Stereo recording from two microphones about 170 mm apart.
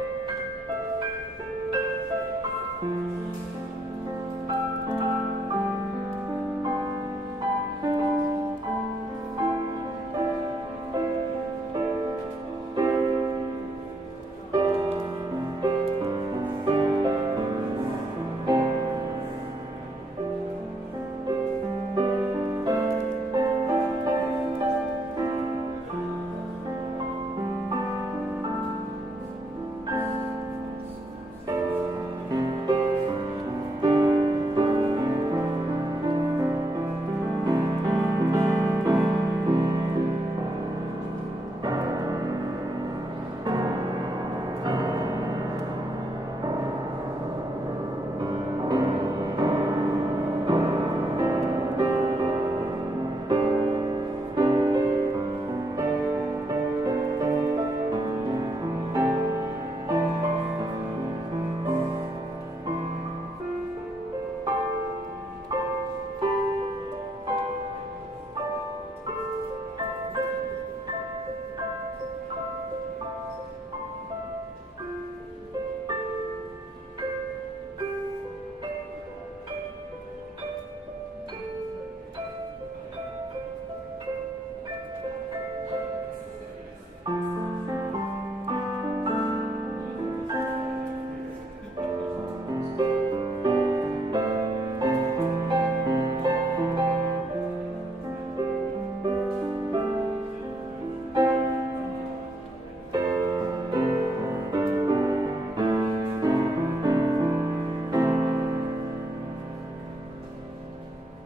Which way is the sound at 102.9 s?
20° right (ahead or behind).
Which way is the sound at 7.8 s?
20° right (ahead or behind).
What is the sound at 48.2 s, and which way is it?
Music, 25° right (ahead or behind).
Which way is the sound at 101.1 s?
20° right (ahead or behind).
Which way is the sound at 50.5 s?
25° right (ahead or behind).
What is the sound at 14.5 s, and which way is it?
Music, 20° right (ahead or behind).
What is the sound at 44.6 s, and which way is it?
Music, 25° right (ahead or behind).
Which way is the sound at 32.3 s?
25° right (ahead or behind).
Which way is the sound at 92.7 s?
25° right (ahead or behind).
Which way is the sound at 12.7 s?
20° right (ahead or behind).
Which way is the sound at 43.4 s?
25° right (ahead or behind).